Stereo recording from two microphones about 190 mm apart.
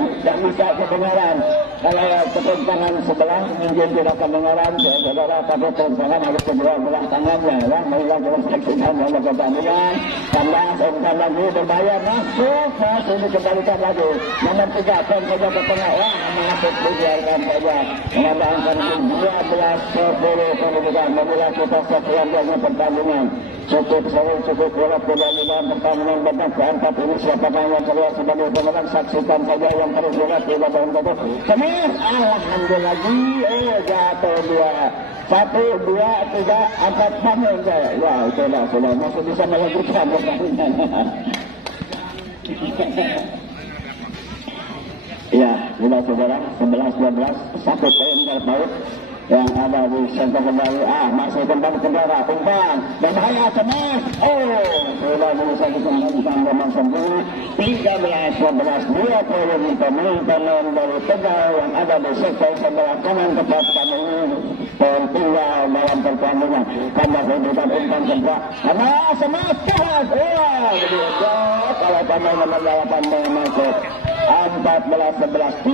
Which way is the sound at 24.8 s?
40° right (ahead or behind).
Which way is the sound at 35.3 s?
40° right (ahead or behind).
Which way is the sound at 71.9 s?
40° right (ahead or behind).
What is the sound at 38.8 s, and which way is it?
Speech, 40° right (ahead or behind).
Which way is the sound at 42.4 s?
35° right (ahead or behind).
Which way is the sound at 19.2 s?
40° right (ahead or behind).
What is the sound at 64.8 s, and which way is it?
Speech, 40° right (ahead or behind).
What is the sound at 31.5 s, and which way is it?
A man's voice, 40° right (ahead or behind).